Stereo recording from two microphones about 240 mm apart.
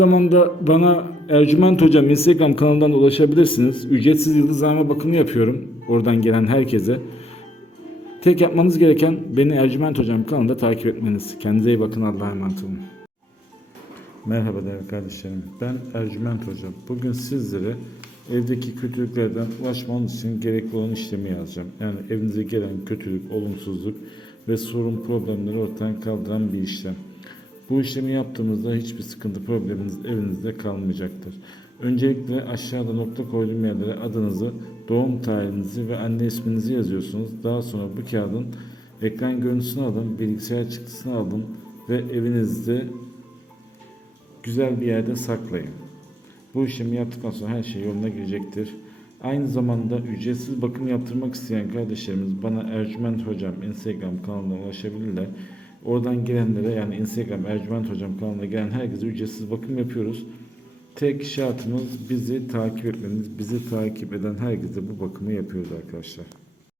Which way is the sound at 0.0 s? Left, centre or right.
Left.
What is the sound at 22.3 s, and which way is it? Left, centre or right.
A man's voice, centre.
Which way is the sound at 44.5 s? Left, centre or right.
Centre.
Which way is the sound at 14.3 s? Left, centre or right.
Centre.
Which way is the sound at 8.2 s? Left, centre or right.
Left.